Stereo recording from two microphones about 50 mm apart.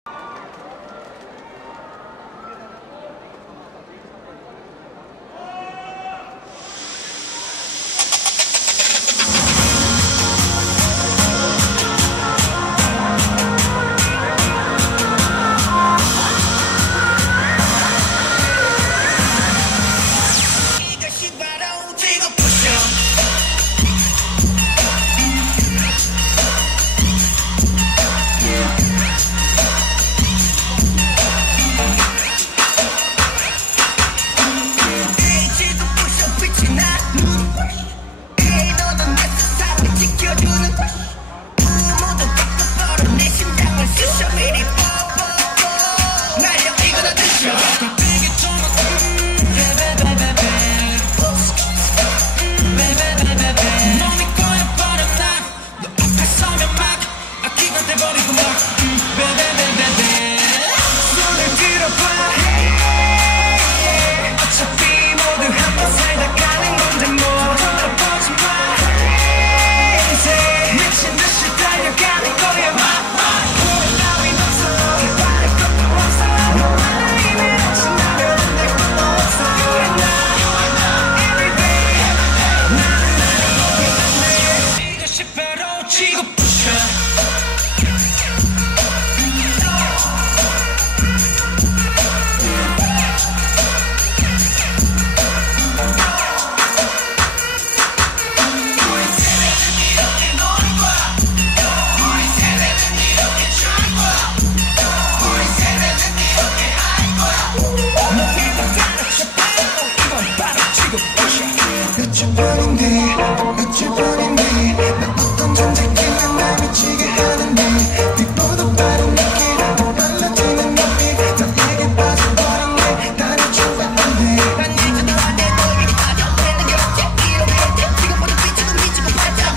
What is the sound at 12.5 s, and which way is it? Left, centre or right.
Music, right.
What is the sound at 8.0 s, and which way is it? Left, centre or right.
Vehicle, right.